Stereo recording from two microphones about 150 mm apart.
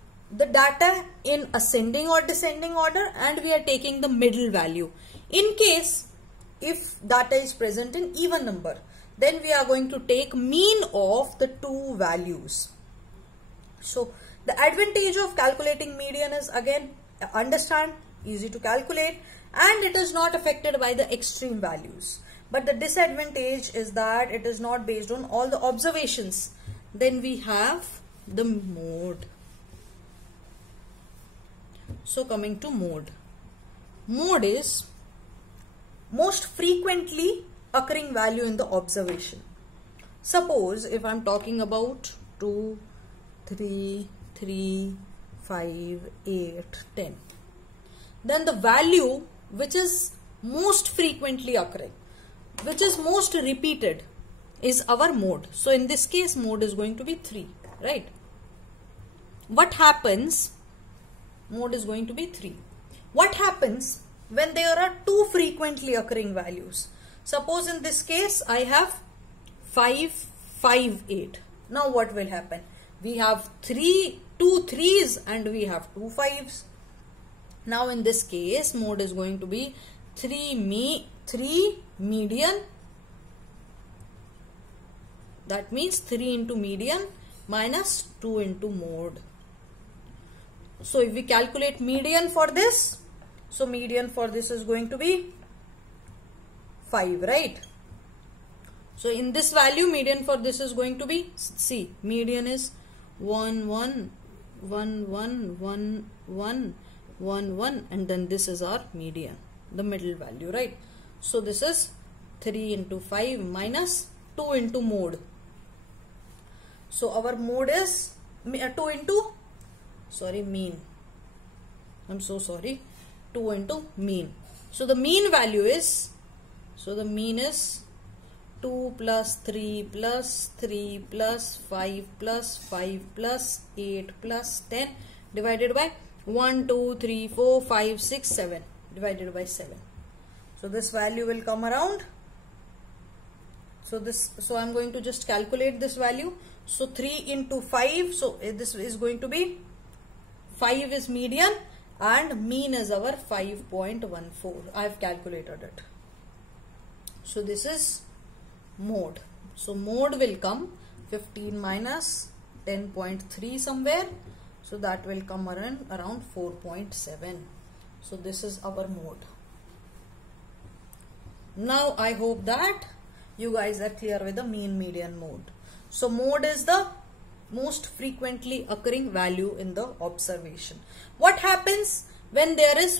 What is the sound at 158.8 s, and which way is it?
Speech, 50° left (ahead or behind).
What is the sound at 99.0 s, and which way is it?
A woman's voice, 40° left (ahead or behind).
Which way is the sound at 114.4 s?
50° left (ahead or behind).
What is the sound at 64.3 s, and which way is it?
A woman's voice, centre (ahead or behind).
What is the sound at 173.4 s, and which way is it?
A woman's voice, 10° left (ahead or behind).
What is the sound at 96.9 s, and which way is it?
A woman's voice, 20° left (ahead or behind).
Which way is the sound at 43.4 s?
20° left (ahead or behind).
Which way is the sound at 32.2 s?
60° left (ahead or behind).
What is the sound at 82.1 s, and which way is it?
A woman's voice, 35° left (ahead or behind).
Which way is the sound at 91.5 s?
40° left (ahead or behind).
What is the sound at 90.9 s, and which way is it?
A woman's voice, 50° left (ahead or behind).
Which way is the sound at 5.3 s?
35° left (ahead or behind).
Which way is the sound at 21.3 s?
20° left (ahead or behind).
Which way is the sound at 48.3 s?
30° left (ahead or behind).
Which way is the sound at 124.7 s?
50° left (ahead or behind).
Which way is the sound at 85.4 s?
45° left (ahead or behind).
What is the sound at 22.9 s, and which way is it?
A woman's voice, 15° left (ahead or behind).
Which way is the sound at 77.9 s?
35° left (ahead or behind).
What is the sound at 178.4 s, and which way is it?
A woman's voice, 50° left (ahead or behind).